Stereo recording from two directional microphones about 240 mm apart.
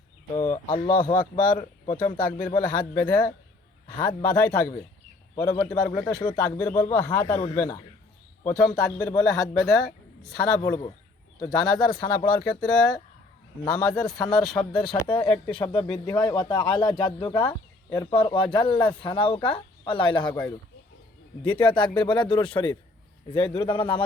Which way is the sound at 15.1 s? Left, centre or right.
Left.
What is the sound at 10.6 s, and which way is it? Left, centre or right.
Speech, centre.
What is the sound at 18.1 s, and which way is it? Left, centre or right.
Speech, left.